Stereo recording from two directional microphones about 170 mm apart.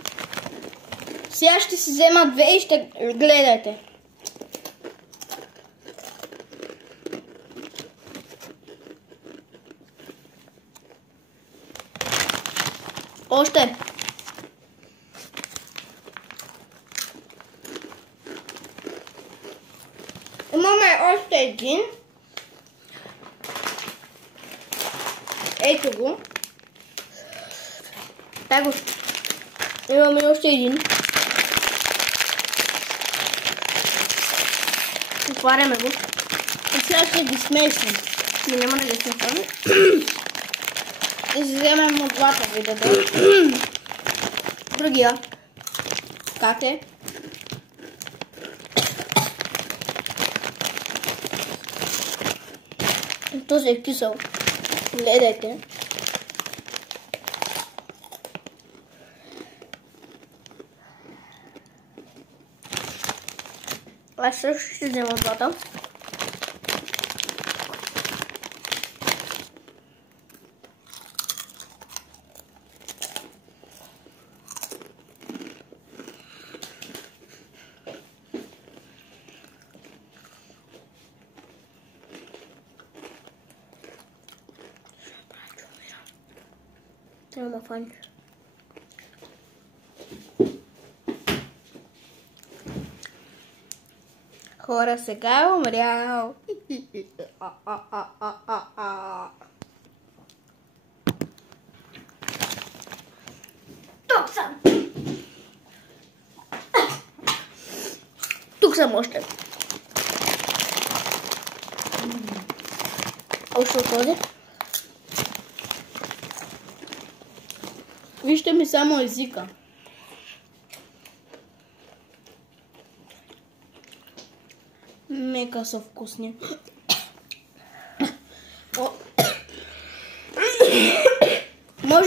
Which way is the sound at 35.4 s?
20° left (ahead or behind).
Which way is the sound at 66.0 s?
15° right (ahead or behind).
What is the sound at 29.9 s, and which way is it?
A child's voice, 25° left (ahead or behind).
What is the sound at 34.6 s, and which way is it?
Crumpling, centre (ahead or behind).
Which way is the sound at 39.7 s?
25° left (ahead or behind).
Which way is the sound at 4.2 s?
25° left (ahead or behind).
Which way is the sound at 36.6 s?
10° right (ahead or behind).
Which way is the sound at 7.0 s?
25° left (ahead or behind).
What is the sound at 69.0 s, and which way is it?
Crumpling, 25° right (ahead or behind).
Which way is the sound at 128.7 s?
20° left (ahead or behind).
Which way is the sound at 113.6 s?
30° right (ahead or behind).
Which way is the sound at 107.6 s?
10° left (ahead or behind).